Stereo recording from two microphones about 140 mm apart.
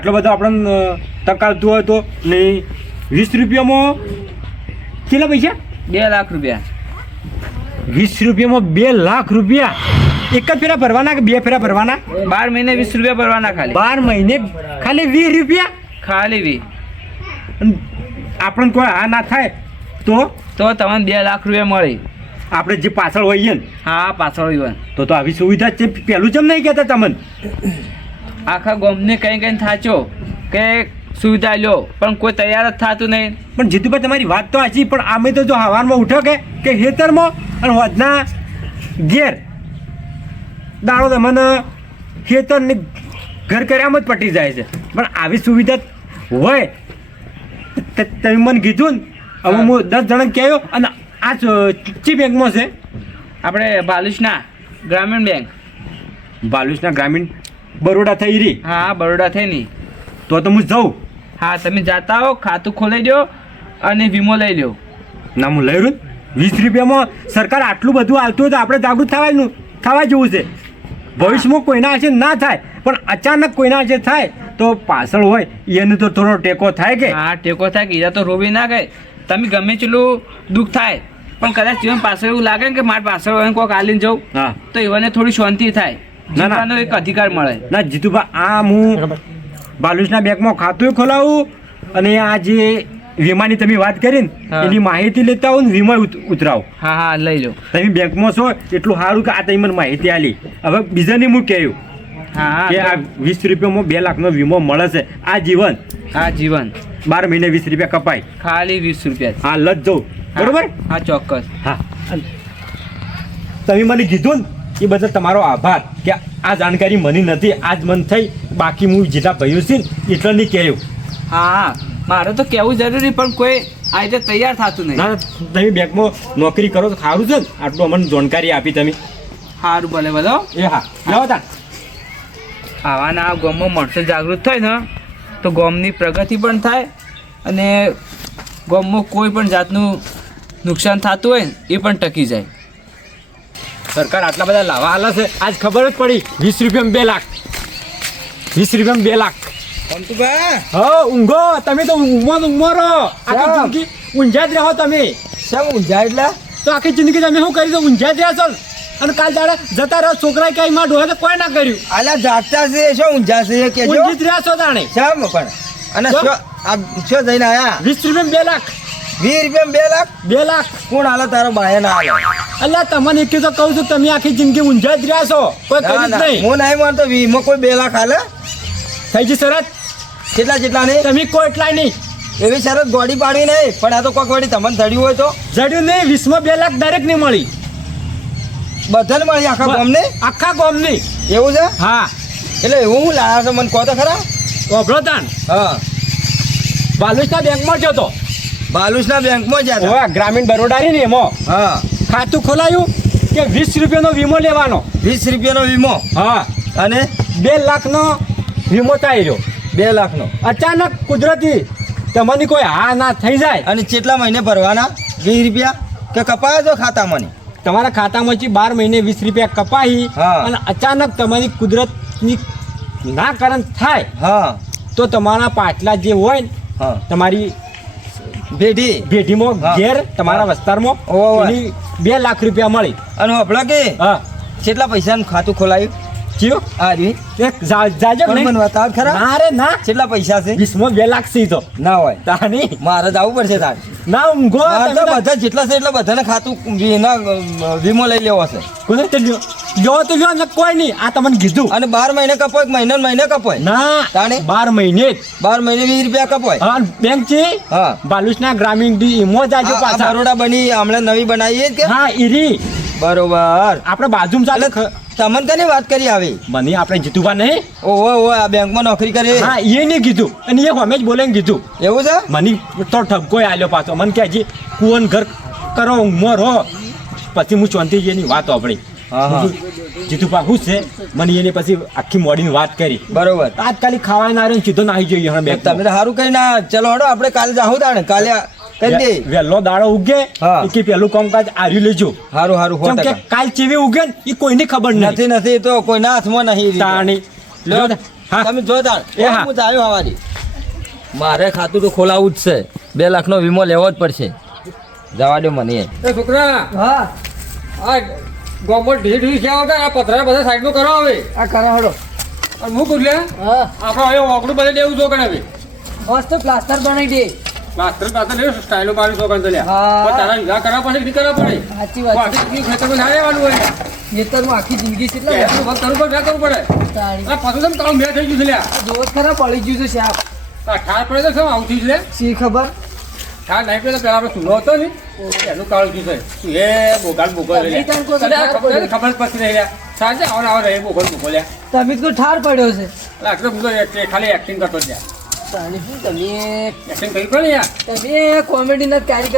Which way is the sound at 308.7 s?
45° right (ahead or behind).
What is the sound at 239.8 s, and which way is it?
Speech, 20° right (ahead or behind).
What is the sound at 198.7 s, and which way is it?
Speech, 20° right (ahead or behind).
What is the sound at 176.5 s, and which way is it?
A man's voice, 10° right (ahead or behind).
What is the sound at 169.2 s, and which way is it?
A man's voice, 10° right (ahead or behind).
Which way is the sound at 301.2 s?
5° right (ahead or behind).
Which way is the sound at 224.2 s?
20° right (ahead or behind).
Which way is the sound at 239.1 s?
5° left (ahead or behind).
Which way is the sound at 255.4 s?
30° right (ahead or behind).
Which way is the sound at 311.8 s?
25° right (ahead or behind).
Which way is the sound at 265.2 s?
25° right (ahead or behind).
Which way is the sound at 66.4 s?
15° right (ahead or behind).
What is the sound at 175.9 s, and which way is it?
A man's voice, 15° right (ahead or behind).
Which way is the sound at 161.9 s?
10° right (ahead or behind).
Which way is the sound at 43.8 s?
Centre (ahead or behind).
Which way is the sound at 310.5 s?
40° right (ahead or behind).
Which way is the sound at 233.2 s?
10° right (ahead or behind).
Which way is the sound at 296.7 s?
10° left (ahead or behind).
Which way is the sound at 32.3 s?
30° right (ahead or behind).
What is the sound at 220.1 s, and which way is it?
Speech, 15° right (ahead or behind).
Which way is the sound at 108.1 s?
25° right (ahead or behind).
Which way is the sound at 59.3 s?
35° right (ahead or behind).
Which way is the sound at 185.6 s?
5° left (ahead or behind).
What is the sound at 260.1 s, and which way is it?
Speech, 15° right (ahead or behind).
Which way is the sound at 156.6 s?
5° left (ahead or behind).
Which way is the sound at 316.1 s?
30° right (ahead or behind).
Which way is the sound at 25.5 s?
20° right (ahead or behind).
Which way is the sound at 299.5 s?
45° right (ahead or behind).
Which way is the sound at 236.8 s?
20° right (ahead or behind).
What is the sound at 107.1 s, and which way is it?
A man's voice, 10° right (ahead or behind).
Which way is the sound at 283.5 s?
20° left (ahead or behind).